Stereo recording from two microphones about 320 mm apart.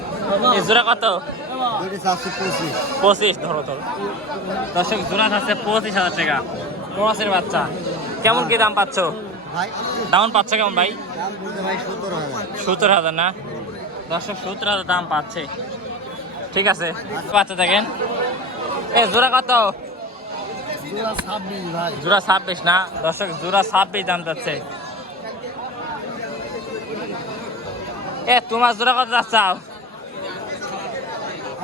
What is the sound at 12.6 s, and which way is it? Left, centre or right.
A man's voice, right.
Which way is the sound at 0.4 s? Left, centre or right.
Centre.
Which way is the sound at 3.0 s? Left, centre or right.
Right.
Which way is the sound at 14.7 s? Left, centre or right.
Centre.